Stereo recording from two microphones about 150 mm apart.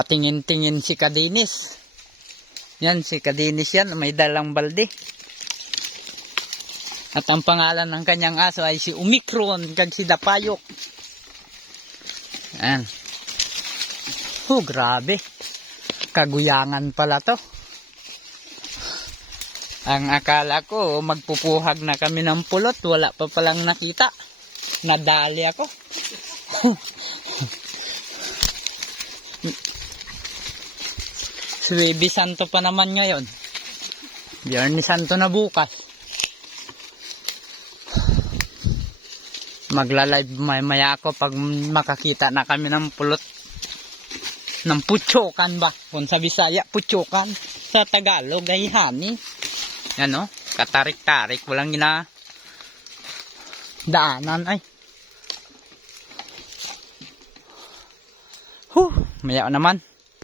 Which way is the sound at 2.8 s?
30° right (ahead or behind).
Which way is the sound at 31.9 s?
45° right (ahead or behind).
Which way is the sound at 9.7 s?
25° right (ahead or behind).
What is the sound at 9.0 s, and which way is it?
Speech, 40° right (ahead or behind).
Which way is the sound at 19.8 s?
Centre (ahead or behind).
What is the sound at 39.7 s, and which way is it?
Speech, 15° right (ahead or behind).